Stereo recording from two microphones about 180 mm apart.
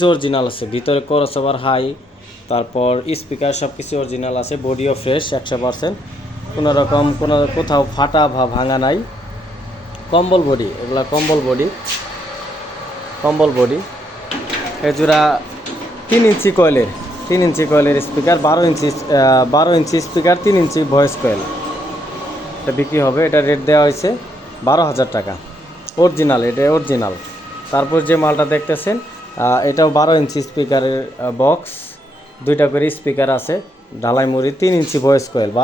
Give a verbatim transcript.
Original আছে, ভিতরে crossover high, তারপর স্পিকার সব কিছু অরিজিনাল আছে, বডিও ফ্রেশ একশো পারসেন্ট, কোনো রকম কোনো কোথাও ফাটা বা ভাঙা নাই। কম্বল বডি, এগুলা কম্বল বডি, কম্বল বডি। এজোড়া তিন ইঞ্চি কয়েলের তিন ইঞ্চি কয়েলের স্পিকার, বারো ইঞ্চি বারো ইঞ্চি স্পিকার, তিন ইঞ্চি ভয়েস কয়েল, এটা বিক্রি হবে। এটা রেট দেওয়া হয়েছে বারো হাজার টাকা, অরিজিনাল, এটা অরিজিনাল। তারপর যে মালটা দেখতেছেন এটাও বারো ইঞ্চি স্পিকারের বক্স, দুইটা করে স্পিকার আছে, ঢালাই মুড়ি, তিন ইঞ্চি ভয়েস কয়েল।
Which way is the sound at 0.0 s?
25° left (ahead or behind).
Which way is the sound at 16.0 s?
15° left (ahead or behind).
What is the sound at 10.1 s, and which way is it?
Speech, 30° left (ahead or behind).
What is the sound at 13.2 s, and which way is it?
Speech, 5° right (ahead or behind).